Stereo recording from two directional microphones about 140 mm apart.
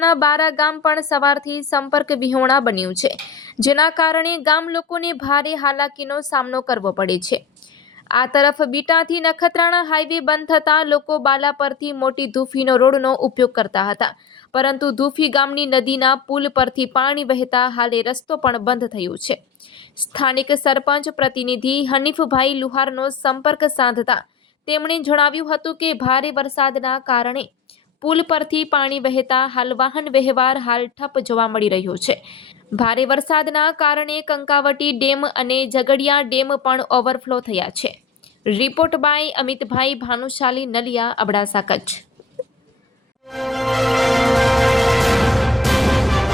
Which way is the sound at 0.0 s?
25° left (ahead or behind).